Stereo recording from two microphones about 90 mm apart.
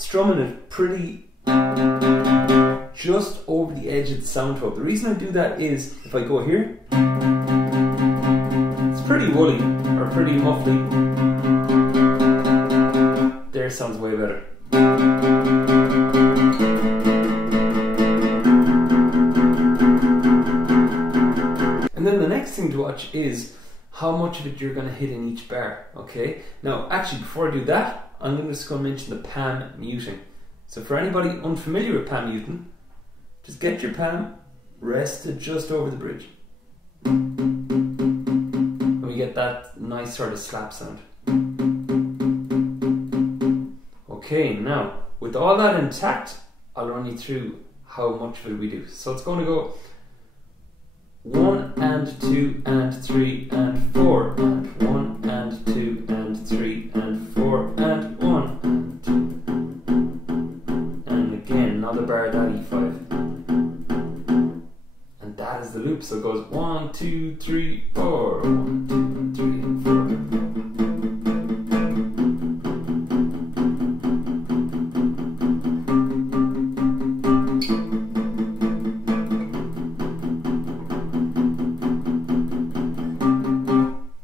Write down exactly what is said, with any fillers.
strumming it pretty just over the edge of the sound hole. The reason I do that is if I go here, it's pretty woolly or pretty muffly. There sounds way better. And then the next thing to watch is how much of it you're going to hit in each bar. Okay, now actually before I do that, I'm just going to mention the palm muting. So for anybody unfamiliar with palm muting, just get your palm rested just over the bridge. And we get that nice sort of slap sound. Okay, now with all that intact, I'll run you through how much of it we do. So it's going to go one and two and three and four and one and two and three and four and one and two. And again, another bar of that E five. And that is the loop. So it goes one, two, three, four. One, two, three, four.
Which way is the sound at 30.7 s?
50° right (ahead or behind).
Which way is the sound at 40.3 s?
55° right (ahead or behind).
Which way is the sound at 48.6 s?
50° right (ahead or behind).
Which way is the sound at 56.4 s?
50° right (ahead or behind).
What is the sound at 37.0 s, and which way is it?
Speech, 55° right (ahead or behind).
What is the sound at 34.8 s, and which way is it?
Speech, 55° right (ahead or behind).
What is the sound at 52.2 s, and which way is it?
Speech, 50° right (ahead or behind).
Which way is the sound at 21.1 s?
55° right (ahead or behind).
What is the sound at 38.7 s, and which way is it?
Music, 55° right (ahead or behind).